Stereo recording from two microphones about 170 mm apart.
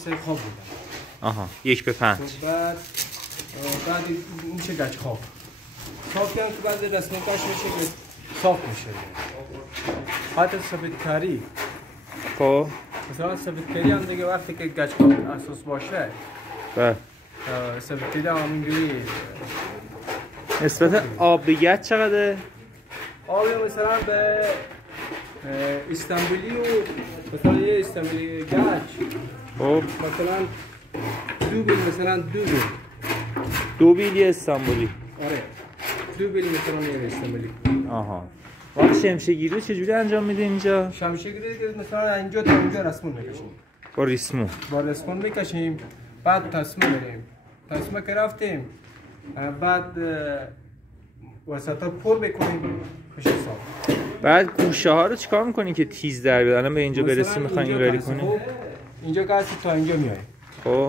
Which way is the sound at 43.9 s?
5° right (ahead or behind).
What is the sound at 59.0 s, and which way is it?
Speech, 35° left (ahead or behind).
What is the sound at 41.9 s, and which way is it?
Speech, 20° left (ahead or behind).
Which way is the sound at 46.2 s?
35° left (ahead or behind).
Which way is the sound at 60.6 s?
10° right (ahead or behind).